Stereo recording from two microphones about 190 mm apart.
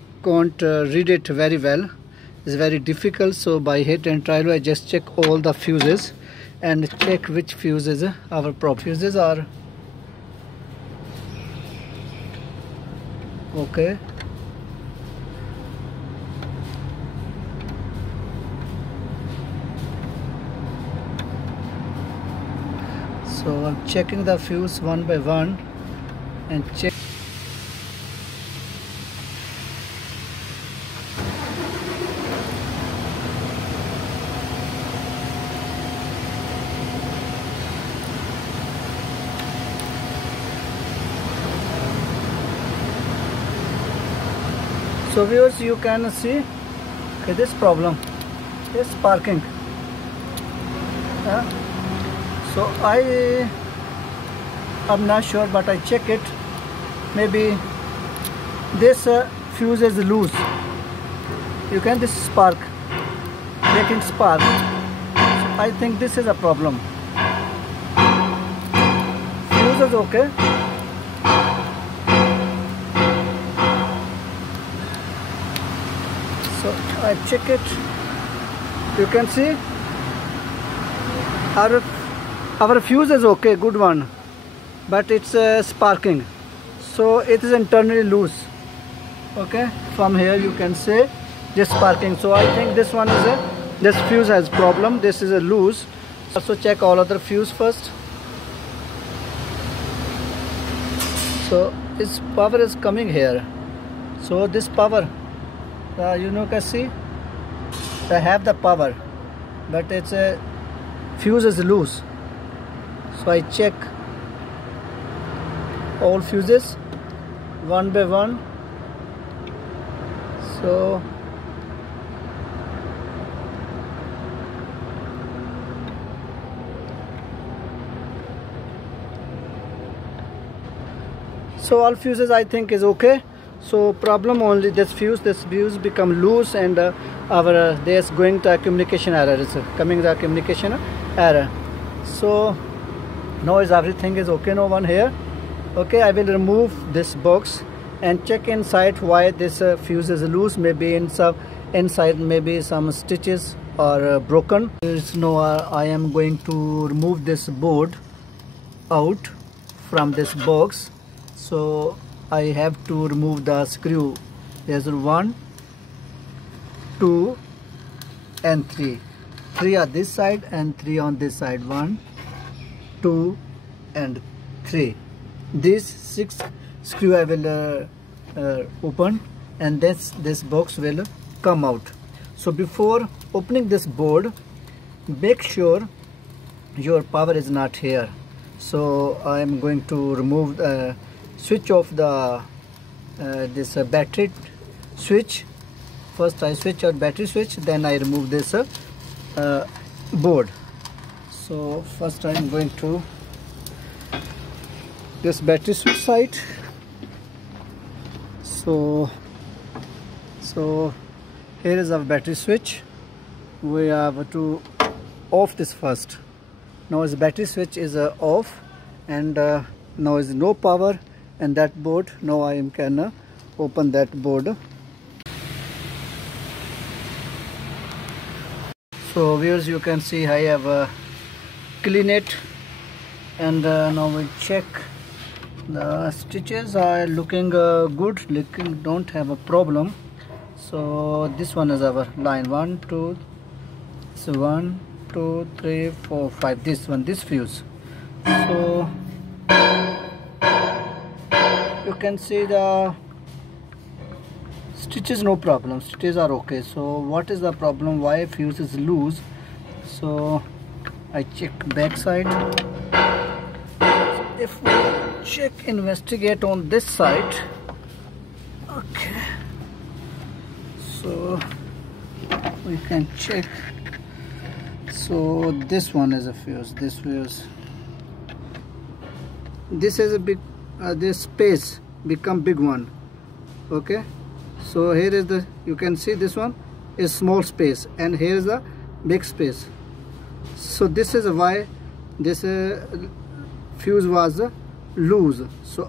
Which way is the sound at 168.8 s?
10° right (ahead or behind).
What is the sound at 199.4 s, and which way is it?
Speech, 5° left (ahead or behind).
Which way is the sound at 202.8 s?
10° left (ahead or behind).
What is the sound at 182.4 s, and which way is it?
Speech, 10° right (ahead or behind).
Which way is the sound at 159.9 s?
5° right (ahead or behind).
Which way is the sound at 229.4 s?
Centre (ahead or behind).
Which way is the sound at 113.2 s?
20° right (ahead or behind).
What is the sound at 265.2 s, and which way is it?
Speech, 15° left (ahead or behind).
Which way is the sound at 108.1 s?
15° right (ahead or behind).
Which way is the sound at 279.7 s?
5° right (ahead or behind).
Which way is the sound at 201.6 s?
30° right (ahead or behind).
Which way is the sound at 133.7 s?
Centre (ahead or behind).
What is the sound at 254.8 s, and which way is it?
Speech, centre (ahead or behind).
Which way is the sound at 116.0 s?
25° right (ahead or behind).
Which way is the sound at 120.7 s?
20° right (ahead or behind).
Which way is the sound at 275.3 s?
15° left (ahead or behind).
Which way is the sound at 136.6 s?
10° right (ahead or behind).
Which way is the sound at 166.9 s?
5° right (ahead or behind).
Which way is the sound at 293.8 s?
5° right (ahead or behind).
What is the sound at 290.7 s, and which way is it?
Speech, 5° right (ahead or behind).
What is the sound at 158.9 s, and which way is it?
Speech, 5° right (ahead or behind).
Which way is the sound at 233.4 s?
5° left (ahead or behind).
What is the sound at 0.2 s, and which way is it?
Speech, 5° right (ahead or behind).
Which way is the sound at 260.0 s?
Centre (ahead or behind).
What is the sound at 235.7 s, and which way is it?
Speech, centre (ahead or behind).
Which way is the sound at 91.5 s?
5° right (ahead or behind).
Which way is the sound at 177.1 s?
15° right (ahead or behind).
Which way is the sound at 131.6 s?
15° right (ahead or behind).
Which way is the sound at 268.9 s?
10° left (ahead or behind).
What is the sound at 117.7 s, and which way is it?
Speech, 20° right (ahead or behind).